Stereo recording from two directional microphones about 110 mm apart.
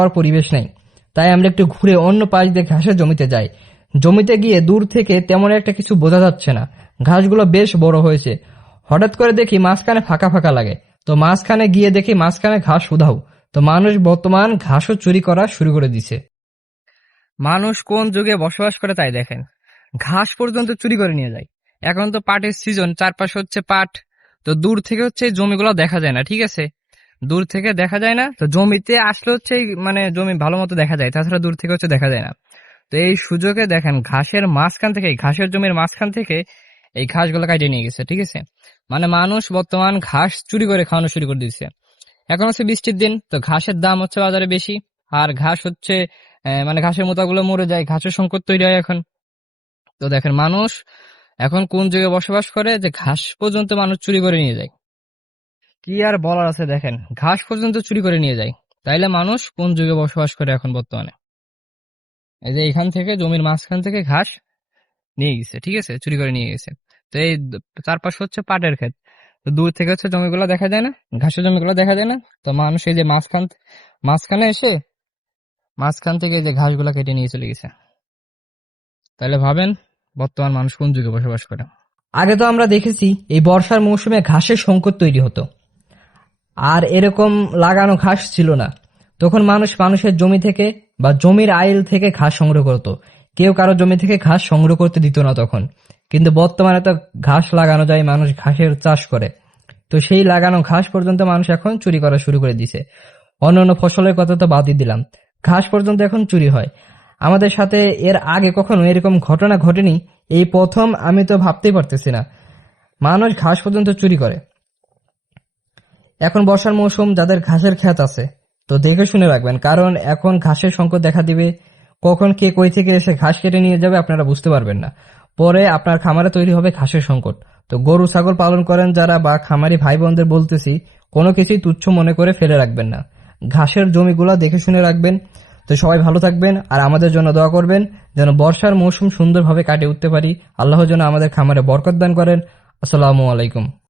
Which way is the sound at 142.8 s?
15° right (ahead or behind).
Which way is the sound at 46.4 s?
30° left (ahead or behind).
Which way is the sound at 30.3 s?
Centre (ahead or behind).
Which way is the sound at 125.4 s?
25° right (ahead or behind).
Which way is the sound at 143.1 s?
Centre (ahead or behind).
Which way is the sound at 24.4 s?
Centre (ahead or behind).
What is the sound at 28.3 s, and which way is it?
Speech, 25° left (ahead or behind).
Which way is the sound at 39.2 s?
50° left (ahead or behind).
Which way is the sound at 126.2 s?
20° right (ahead or behind).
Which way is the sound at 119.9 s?
25° right (ahead or behind).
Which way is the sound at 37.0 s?
30° left (ahead or behind).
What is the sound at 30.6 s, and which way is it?
Speech, 25° left (ahead or behind).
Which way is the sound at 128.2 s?
30° right (ahead or behind).